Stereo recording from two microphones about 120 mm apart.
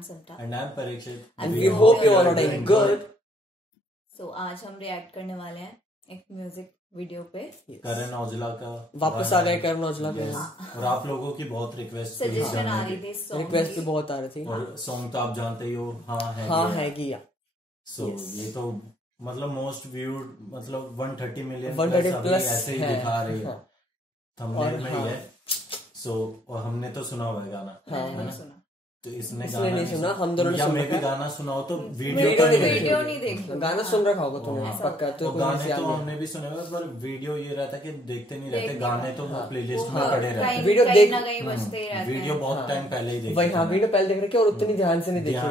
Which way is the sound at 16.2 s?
50° left (ahead or behind).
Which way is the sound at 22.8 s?
50° left (ahead or behind).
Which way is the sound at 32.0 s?
45° left (ahead or behind).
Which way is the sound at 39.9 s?
50° left (ahead or behind).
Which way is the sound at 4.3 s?
50° left (ahead or behind).